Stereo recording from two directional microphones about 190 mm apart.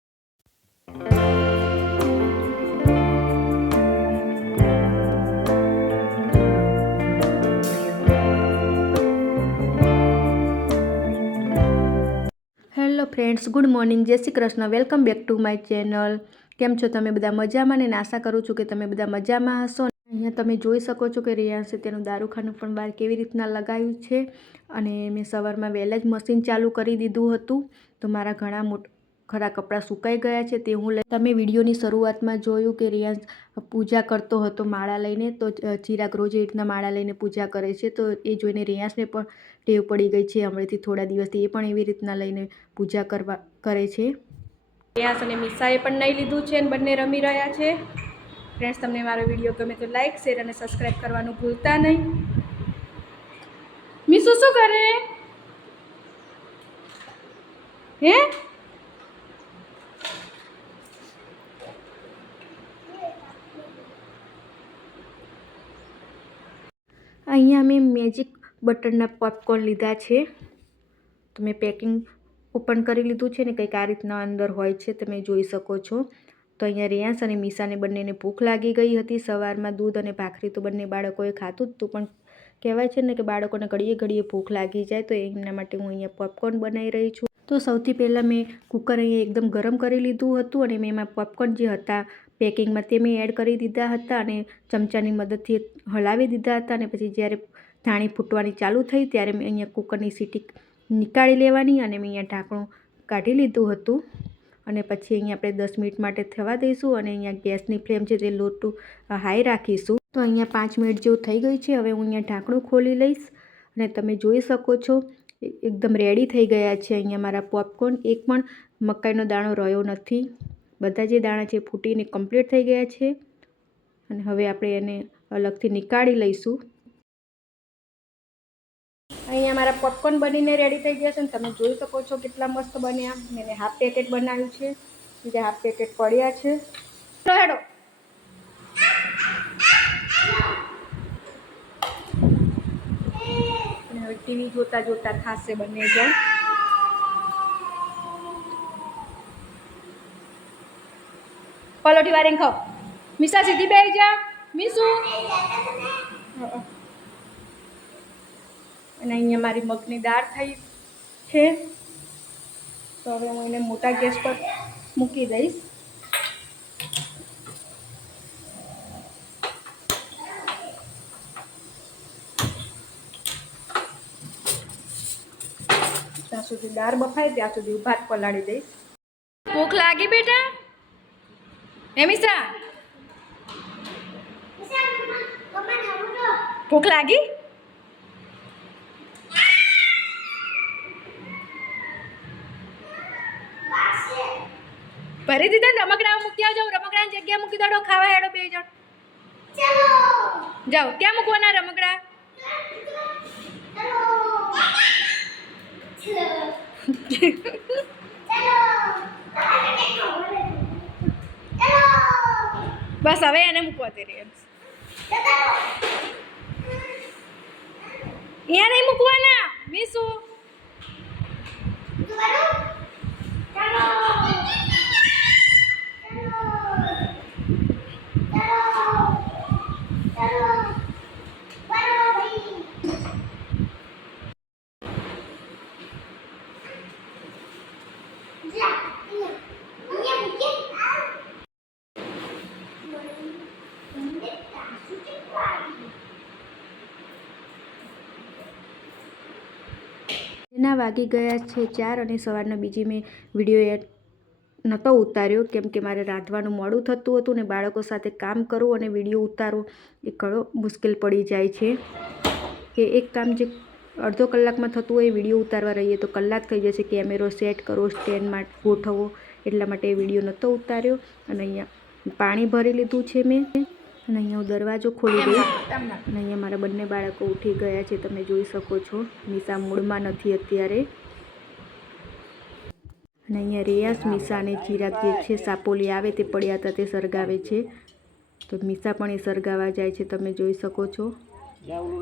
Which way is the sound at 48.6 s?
5° left (ahead or behind).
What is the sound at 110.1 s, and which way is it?
Speech, 15° left (ahead or behind).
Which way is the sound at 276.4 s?
10° left (ahead or behind).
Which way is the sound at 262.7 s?
10° left (ahead or behind).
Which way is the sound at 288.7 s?
10° left (ahead or behind).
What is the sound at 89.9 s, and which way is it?
Speech, 10° left (ahead or behind).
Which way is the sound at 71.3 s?
10° left (ahead or behind).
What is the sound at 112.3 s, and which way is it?
A woman's voice, 10° left (ahead or behind).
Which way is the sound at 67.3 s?
10° left (ahead or behind).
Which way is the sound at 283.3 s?
10° left (ahead or behind).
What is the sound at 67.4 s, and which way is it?
A woman's voice, 10° left (ahead or behind).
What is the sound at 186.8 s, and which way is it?
A woman's voice, centre (ahead or behind).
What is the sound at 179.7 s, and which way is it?
A woman's voice, centre (ahead or behind).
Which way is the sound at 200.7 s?
5° right (ahead or behind).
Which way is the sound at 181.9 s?
Centre (ahead or behind).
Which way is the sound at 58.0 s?
5° left (ahead or behind).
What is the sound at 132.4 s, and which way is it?
A woman's voice, 15° left (ahead or behind).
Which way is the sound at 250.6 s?
15° left (ahead or behind).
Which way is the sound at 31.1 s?
30° left (ahead or behind).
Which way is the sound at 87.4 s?
20° left (ahead or behind).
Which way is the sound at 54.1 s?
5° left (ahead or behind).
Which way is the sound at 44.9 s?
5° left (ahead or behind).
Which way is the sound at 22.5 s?
5° left (ahead or behind).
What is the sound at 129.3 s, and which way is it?
A woman's voice, 10° left (ahead or behind).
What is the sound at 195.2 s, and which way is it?
A woman's voice, centre (ahead or behind).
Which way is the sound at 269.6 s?
10° left (ahead or behind).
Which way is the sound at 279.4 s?
10° left (ahead or behind).